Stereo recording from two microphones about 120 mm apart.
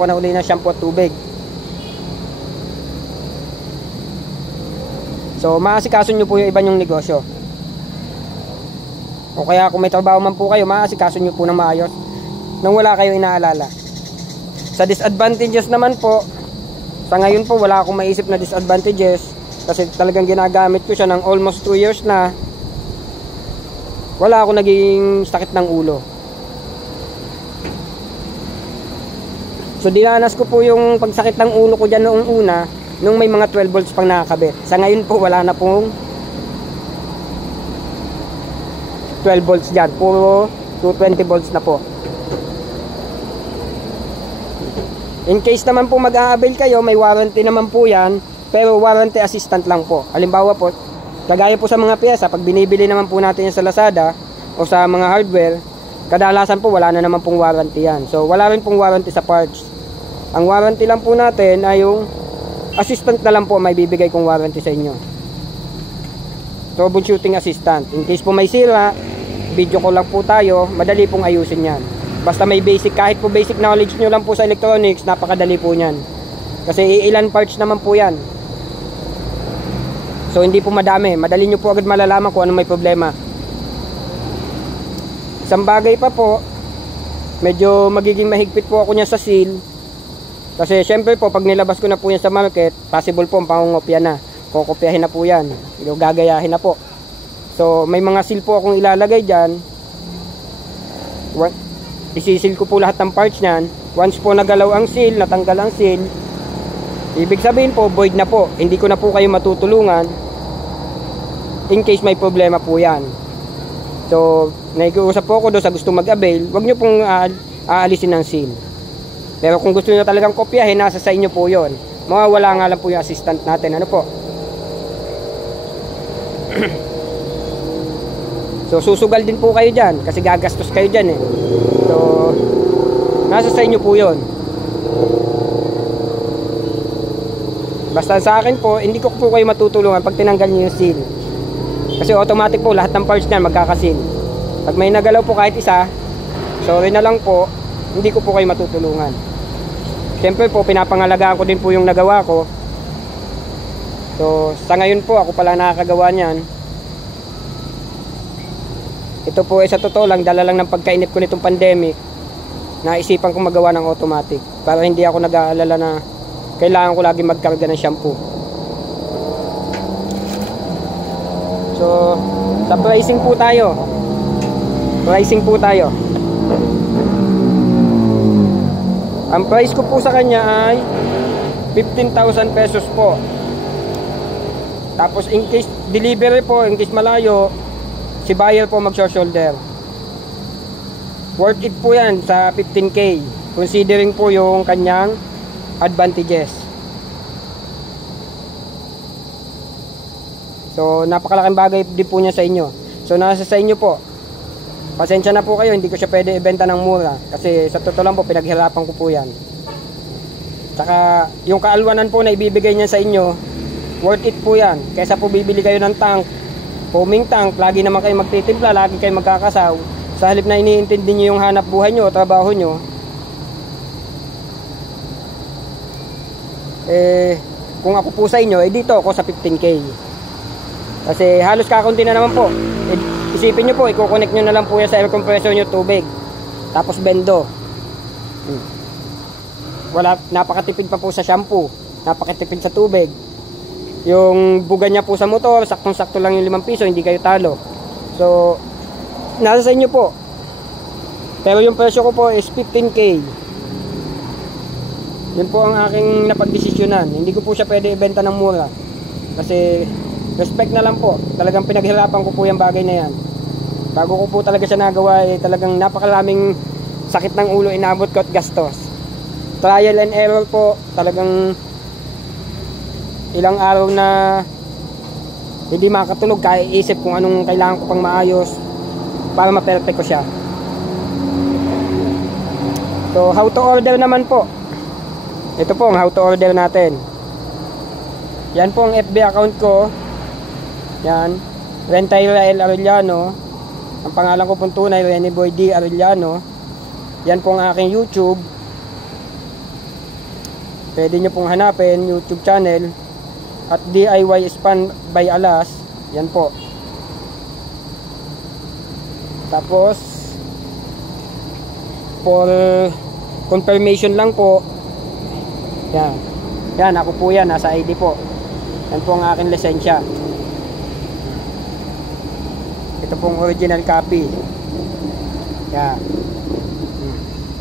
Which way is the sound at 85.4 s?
20° right (ahead or behind).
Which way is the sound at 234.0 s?
15° right (ahead or behind).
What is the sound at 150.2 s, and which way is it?
Speech, 10° right (ahead or behind).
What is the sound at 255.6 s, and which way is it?
Speech, 65° right (ahead or behind).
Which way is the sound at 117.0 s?
Centre (ahead or behind).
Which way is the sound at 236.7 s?
30° right (ahead or behind).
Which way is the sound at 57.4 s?
10° right (ahead or behind).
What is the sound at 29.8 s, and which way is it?
Speech, 45° right (ahead or behind).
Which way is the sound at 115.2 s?
5° left (ahead or behind).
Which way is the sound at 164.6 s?
5° right (ahead or behind).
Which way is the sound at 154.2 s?
5° right (ahead or behind).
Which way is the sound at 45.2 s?
35° right (ahead or behind).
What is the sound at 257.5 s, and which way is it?
Speech, 70° right (ahead or behind).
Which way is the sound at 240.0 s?
35° right (ahead or behind).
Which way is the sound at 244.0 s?
20° right (ahead or behind).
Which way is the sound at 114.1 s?
10° right (ahead or behind).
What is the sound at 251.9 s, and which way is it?
Speech, 35° right (ahead or behind).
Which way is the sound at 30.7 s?
5° right (ahead or behind).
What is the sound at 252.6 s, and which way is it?
Speech, 45° right (ahead or behind).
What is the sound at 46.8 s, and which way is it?
Speech, 35° right (ahead or behind).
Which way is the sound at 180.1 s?
35° right (ahead or behind).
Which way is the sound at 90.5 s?
15° right (ahead or behind).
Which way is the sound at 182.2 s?
50° right (ahead or behind).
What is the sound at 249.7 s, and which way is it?
Speech, 40° right (ahead or behind).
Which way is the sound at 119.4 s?
5° left (ahead or behind).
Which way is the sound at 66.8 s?
15° right (ahead or behind).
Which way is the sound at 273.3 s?
25° right (ahead or behind).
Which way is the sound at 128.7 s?
5° right (ahead or behind).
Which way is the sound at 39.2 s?
25° right (ahead or behind).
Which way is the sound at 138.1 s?
5° right (ahead or behind).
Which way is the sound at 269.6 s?
20° right (ahead or behind).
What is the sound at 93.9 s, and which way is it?
Speech, 15° right (ahead or behind).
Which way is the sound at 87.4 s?
30° right (ahead or behind).